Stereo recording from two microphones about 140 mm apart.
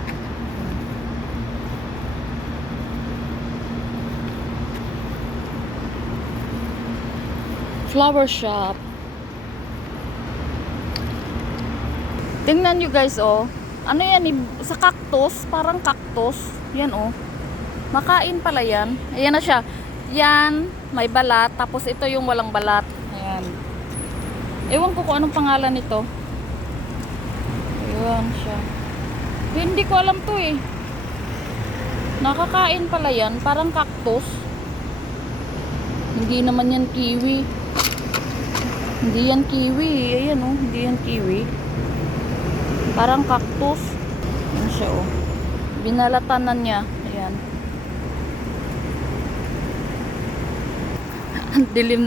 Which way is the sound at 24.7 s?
45° right (ahead or behind).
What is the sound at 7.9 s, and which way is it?
Speech, 45° right (ahead or behind).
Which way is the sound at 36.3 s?
35° right (ahead or behind).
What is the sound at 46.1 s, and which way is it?
A woman's voice, 15° right (ahead or behind).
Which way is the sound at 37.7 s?
40° left (ahead or behind).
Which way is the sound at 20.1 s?
15° left (ahead or behind).